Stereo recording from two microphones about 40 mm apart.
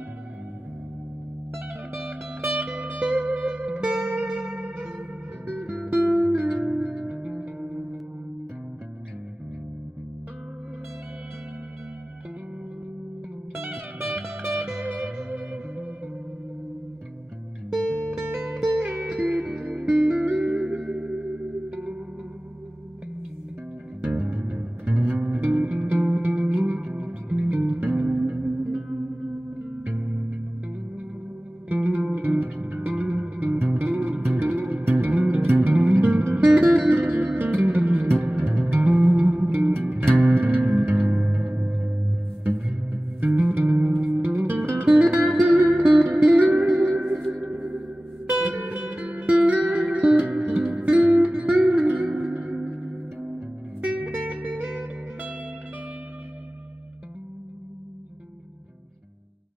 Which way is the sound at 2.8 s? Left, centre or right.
Right.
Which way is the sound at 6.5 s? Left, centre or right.
Centre.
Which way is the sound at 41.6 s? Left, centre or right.
Right.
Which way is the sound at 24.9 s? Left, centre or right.
Right.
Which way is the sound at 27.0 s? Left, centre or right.
Right.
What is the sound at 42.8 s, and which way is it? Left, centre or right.
Music, centre.